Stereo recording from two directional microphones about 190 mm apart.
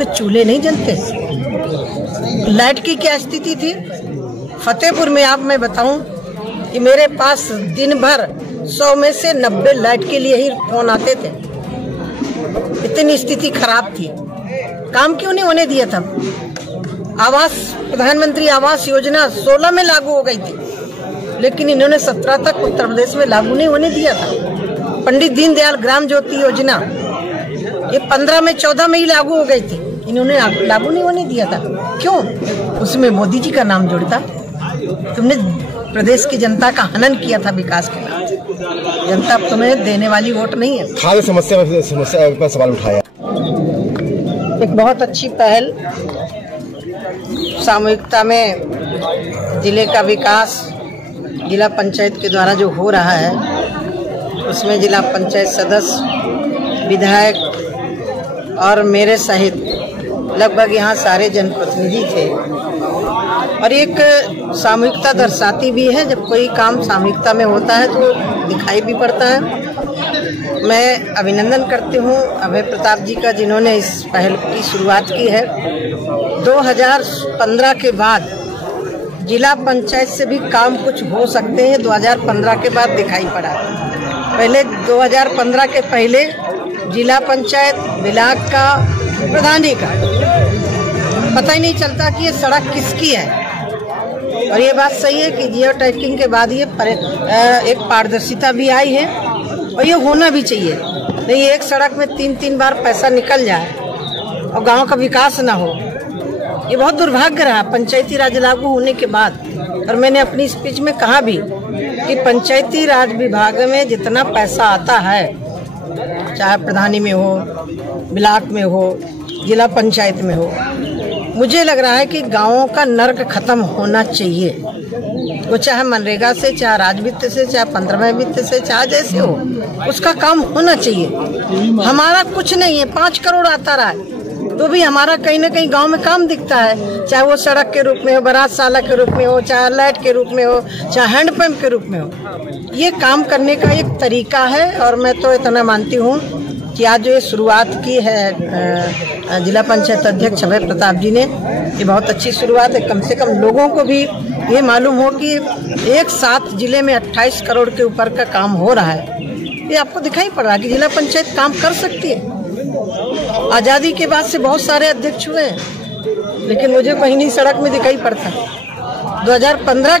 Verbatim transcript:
चूल्हे नहीं जलते। लाइट की क्या स्थिति थी फतेहपुर में, आप मैं बताऊं कि मेरे पास दिन भर सौ में से नब्बे लाइट के लिए ही फोन आते थे। इतनी स्थिति खराब थी, काम क्यों नहीं होने दिया था। आवास, प्रधानमंत्री आवास योजना सोलह में लागू हो गई थी, लेकिन इन्होंने सत्रह तक उत्तर प्रदेश में लागू नहीं होने दिया था। पंडित दीनदयाल ग्राम ज्योति योजना ये पंद्रह में चौदह में ही लागू हो गई थी, इन्होंने लागू नहीं होने दिया था। क्यों? उसमें मोदी जी का नाम जुड़ता। तुमने प्रदेश की जनता का हनन किया था विकास के नाम से। जनता तुम्हें देने वाली वोट नहीं है। खाद्य समस्या समस्या पर सवाल उठाया। एक बहुत अच्छी पहल, सामूहिकता में जिले का विकास जिला पंचायत के द्वारा जो हो रहा है, उसमें जिला पंचायत सदस्य, विधायक और मेरे सहित लगभग यहाँ सारे जनप्रतिनिधि थे। और एक सामूहिकता दर्शाती भी है, जब कोई काम सामूहिकता में होता है तो दिखाई भी पड़ता है। मैं अभिनंदन करती हूँ अभय प्रताप जी का, जिन्होंने इस पहल की शुरुआत की है। दो हज़ार पंद्रह के बाद जिला पंचायत से भी काम कुछ हो सकते हैं, दो हज़ार पंद्रह के बाद दिखाई पड़ा। पहले दो हज़ार पंद्रह के पहले जिला पंचायत, ब्लॉक का, प्रधानी का पता ही नहीं चलता कि ये सड़क किसकी है। और ये बात सही है कि जियो टैगिंग के बाद ये एक पारदर्शिता भी आई है, और ये होना भी चाहिए। नहीं एक सड़क में तीन तीन बार पैसा निकल जाए और गांव का विकास ना हो, ये बहुत दुर्भाग्य रहा पंचायती राज लागू होने के बाद। और मैंने अपनी स्पीच में कहा भी कि पंचायती राज विभाग में जितना पैसा आता है, चाहे प्रधानी में हो, ब्लॉक में हो, जिला पंचायत में हो, मुझे लग रहा है कि गांवों का नर्क खत्म होना चाहिए। वो चाहे मनरेगा से, चाहे राज वित्त से, चाहे पंद्रहवें वित्त से, चाहे जैसे हो, उसका काम होना चाहिए। हमारा कुछ नहीं है, पाँच करोड़ आता रहा है तो भी हमारा कहीं ना कहीं गांव में काम दिखता है, चाहे वो सड़क के रूप में हो, बारातशाला के रूप में हो, चाहे लाइट के रूप में हो, चाहे हैंडपंप के रूप में हो। ये काम करने का एक तरीका है। और मैं तो इतना मानती हूँ कि आज जो ये शुरुआत की है जिला पंचायत अध्यक्ष अभय प्रताप जी ने, ये बहुत अच्छी शुरुआत है। कम से कम लोगों को भी ये मालूम हो कि एक साथ जिले में अट्ठाईस करोड़ के ऊपर का काम हो रहा है। ये आपको दिखाई पड़ रहा है कि जिला पंचायत काम कर सकती है। आज़ादी के बाद से बहुत सारे अध्यक्ष हुए हैं, लेकिन मुझे कहीं नहीं सड़क में दिखाई पड़ता। दो हज़ार पंद्रह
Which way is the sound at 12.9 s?
5° right (ahead or behind).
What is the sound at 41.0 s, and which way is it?
Speech, 30° left (ahead or behind).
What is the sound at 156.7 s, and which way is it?
A man's voice, 5° right (ahead or behind).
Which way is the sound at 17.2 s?
5° right (ahead or behind).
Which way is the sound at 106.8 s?
5° right (ahead or behind).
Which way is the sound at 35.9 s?
5° right (ahead or behind).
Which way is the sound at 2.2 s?
5° right (ahead or behind).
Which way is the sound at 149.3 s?
5° right (ahead or behind).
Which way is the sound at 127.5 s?
5° right (ahead or behind).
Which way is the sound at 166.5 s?
5° right (ahead or behind).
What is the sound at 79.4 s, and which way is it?
Speech, 5° right (ahead or behind).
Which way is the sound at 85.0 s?
5° right (ahead or behind).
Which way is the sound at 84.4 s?
5° right (ahead or behind).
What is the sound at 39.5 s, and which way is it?
Speech, 5° right (ahead or behind).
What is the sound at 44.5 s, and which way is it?
Speech, 5° right (ahead or behind).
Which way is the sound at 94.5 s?
5° right (ahead or behind).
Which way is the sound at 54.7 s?
5° right (ahead or behind).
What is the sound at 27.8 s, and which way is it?
A man's voice, 5° right (ahead or behind).